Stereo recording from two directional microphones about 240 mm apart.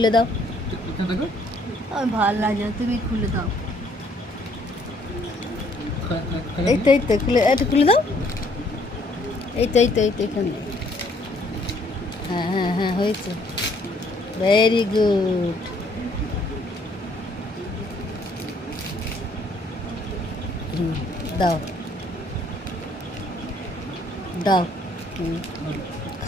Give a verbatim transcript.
খুলে দাও, আমি ভালো লাগে তুমি খুলে দাও। এই তো এই তো খুলে এটা খুলে দাও, এই তো এই তো এই তো এখানে। হ্যাঁ হ্যাঁ হ্যাঁ হয়েছে, ভেরি গুড। হুম দাও দাও। হুম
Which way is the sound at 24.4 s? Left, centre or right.
Centre.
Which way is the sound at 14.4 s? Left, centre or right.
Centre.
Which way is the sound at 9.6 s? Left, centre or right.
Left.